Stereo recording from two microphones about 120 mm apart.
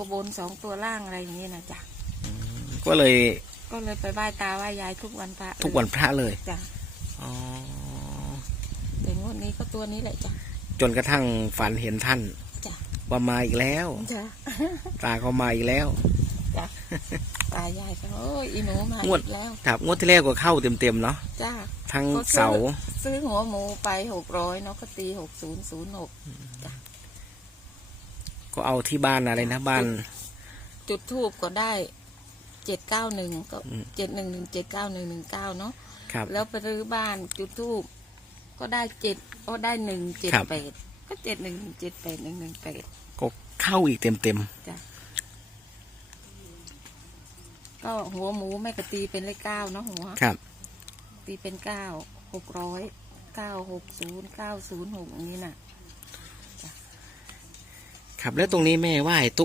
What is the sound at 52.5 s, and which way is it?
Speech, 20° right (ahead or behind).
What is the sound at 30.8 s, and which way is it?
Speech, 30° left (ahead or behind).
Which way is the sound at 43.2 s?
15° right (ahead or behind).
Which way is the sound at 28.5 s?
15° right (ahead or behind).